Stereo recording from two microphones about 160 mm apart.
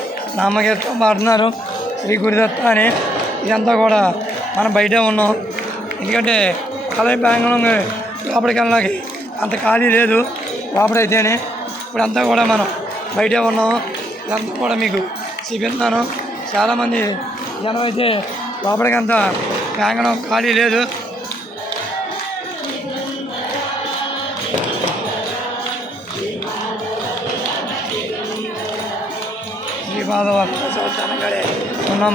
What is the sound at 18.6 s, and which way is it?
A man's voice, 15° left (ahead or behind).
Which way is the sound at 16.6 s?
5° left (ahead or behind).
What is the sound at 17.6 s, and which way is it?
A man's voice, 35° left (ahead or behind).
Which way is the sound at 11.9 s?
5° left (ahead or behind).